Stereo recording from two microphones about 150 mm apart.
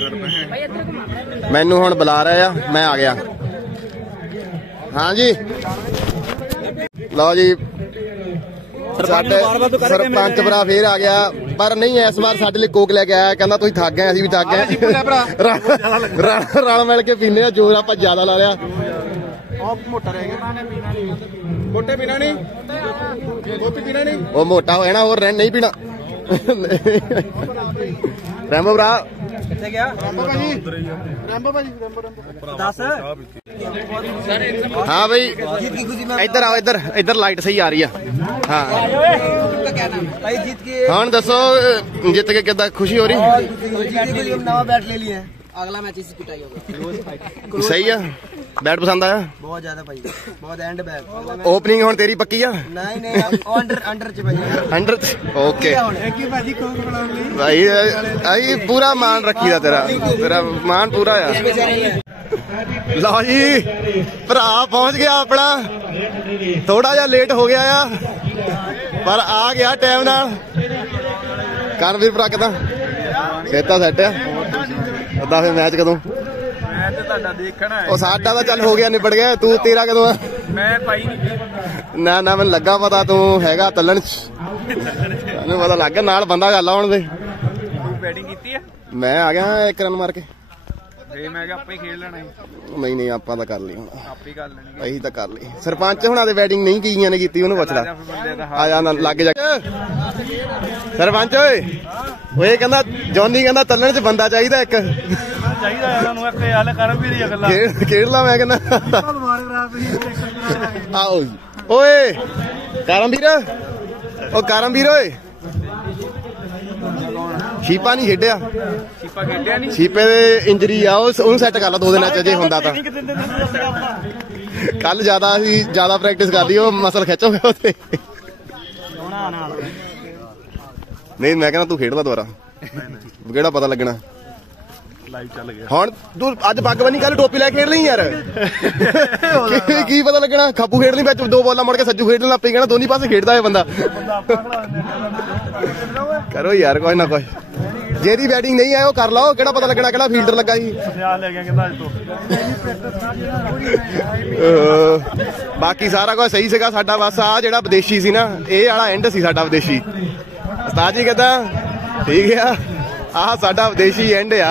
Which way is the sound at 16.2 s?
20° left (ahead or behind).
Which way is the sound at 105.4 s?
5° right (ahead or behind).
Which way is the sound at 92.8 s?
30° right (ahead or behind).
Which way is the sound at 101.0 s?
15° right (ahead or behind).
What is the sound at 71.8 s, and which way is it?
Speech, 25° right (ahead or behind).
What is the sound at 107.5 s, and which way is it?
Speech, 20° right (ahead or behind).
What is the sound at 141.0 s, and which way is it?
Speech, 20° right (ahead or behind).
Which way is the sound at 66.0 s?
75° right (ahead or behind).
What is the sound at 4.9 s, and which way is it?
A man's voice, 5° left (ahead or behind).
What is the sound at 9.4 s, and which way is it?
A man's voice, 55° right (ahead or behind).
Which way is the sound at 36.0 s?
20° right (ahead or behind).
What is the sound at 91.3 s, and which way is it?
A man's voice, 10° right (ahead or behind).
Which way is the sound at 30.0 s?
70° left (ahead or behind).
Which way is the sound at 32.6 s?
15° left (ahead or behind).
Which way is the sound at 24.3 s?
30° left (ahead or behind).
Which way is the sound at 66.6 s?
20° right (ahead or behind).